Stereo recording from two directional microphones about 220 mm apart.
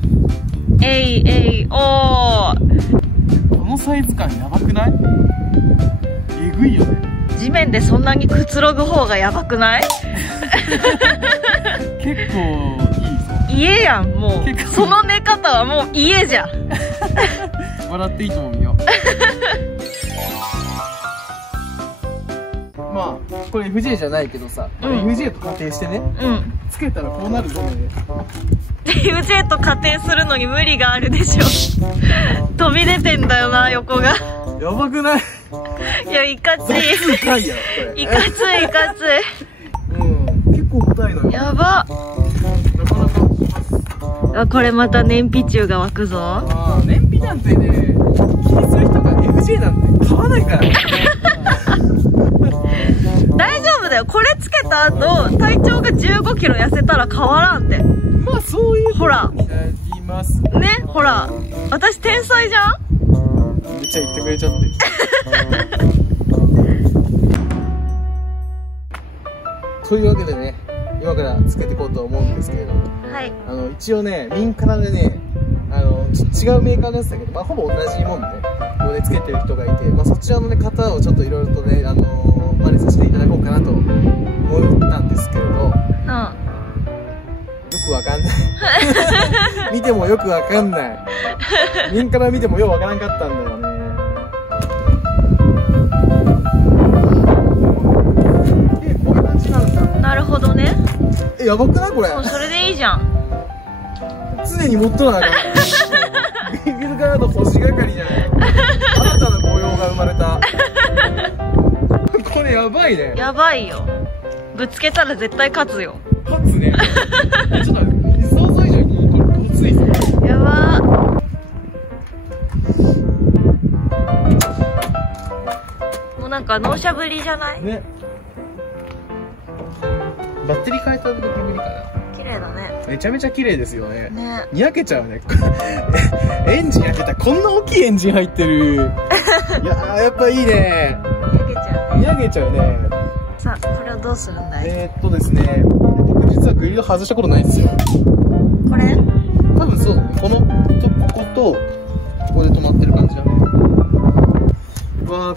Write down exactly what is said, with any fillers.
えいえいおー。このサイズ感やばくない？えぐいよね。地面でそんなにくつろぐ方がやばくない？結構いいぞ。家やん、もう。その寝方はもう家じゃん。笑っていいと思うよ。まあこれ エフジェー じゃないけどさ、うん、エフジェー と仮定してね、うん、つけたらこうなるぞね。エフジェー と仮定するのに無理があるでしょ。飛び出てんだよな、横が。やばくない？いや、いかつい。いかつい、いかつい。うん、結構重たいのよ。やば。なかなか。あ、これまた燃費中が湧くぞ。ああ、燃費なんてね、気にする人が エフジェー なんて買わないから。大丈夫だよ。これつけた後、体長がじゅうごキロ痩せたら変わらんって。まあそういうほらね、ほら私天才じゃん。めっちゃ言ってくれちゃって。というわけでね、今からつけていこうと思うんですけれども、はい、あの一応ね、民カラでね、あの違うメーカーのやつだけど、まあほぼ同じもんで、ね、これつけてる人がいて、まあそちらのね方をちょっといろいろとね、あのー、真似させていただこうかなと思ったんですけれど、うん、よくわかんない。見てもよくわかんない。民カラ見てもよくわからんかったんだよね。え、こういう感じなんだ。なるほどね。え、やばくないこれ。もうそれでいいじゃん。常に持っとらなあかん。ビビるからの星係じゃない。新たな雇用が生まれた。これやばいね。やばいよ。ぶつけたら絶対勝つよ。勝つね。ちょっと想像以上にこれごついぞ。やばー。もうなんか納車ぶりじゃない？ね。バッテリー変えた時ぶりかな。綺麗だね。めちゃめちゃ綺麗ですよね。ね。にやけちゃうね。エンジン開けたらこんな大きいエンジン入ってる。いやーやっぱいいね。にやけちゃうね。にやけちゃうね。さあこれをどうするんだい？えーっとですね、僕実はグリル外したことないんですよ。これ？多分そうだね。このとこことここで止まってる感じだね。わあ、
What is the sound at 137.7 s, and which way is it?
Speech, 30° left (ahead or behind).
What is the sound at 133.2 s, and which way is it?
Speech, 50° left (ahead or behind).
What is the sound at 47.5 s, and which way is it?
Speech, centre (ahead or behind).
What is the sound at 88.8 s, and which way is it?
Music, 5° left (ahead or behind).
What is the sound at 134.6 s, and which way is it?
Speech, 45° left (ahead or behind).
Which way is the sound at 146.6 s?
25° left (ahead or behind).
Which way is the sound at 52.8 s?
5° left (ahead or behind).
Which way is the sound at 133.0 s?
50° left (ahead or behind).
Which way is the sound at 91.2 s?
5° left (ahead or behind).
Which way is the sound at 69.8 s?
15° left (ahead or behind).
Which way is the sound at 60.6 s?
10° left (ahead or behind).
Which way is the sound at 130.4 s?
45° left (ahead or behind).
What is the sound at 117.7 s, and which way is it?
Music, 40° left (ahead or behind).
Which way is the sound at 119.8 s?
5° left (ahead or behind).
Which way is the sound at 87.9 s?
15° left (ahead or behind).